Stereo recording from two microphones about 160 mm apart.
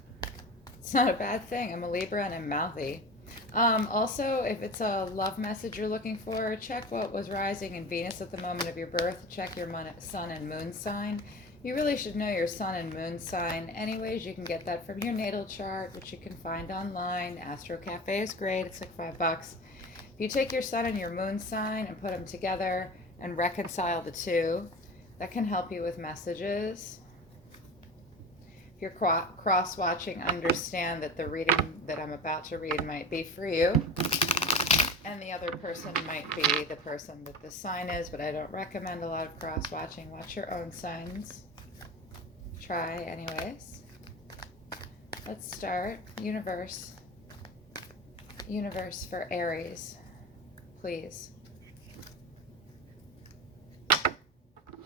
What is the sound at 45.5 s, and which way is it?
Speech, 60° left (ahead or behind).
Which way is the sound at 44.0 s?
25° left (ahead or behind).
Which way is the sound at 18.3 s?
45° left (ahead or behind).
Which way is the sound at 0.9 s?
55° left (ahead or behind).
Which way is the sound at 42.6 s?
60° left (ahead or behind).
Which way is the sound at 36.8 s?
50° left (ahead or behind).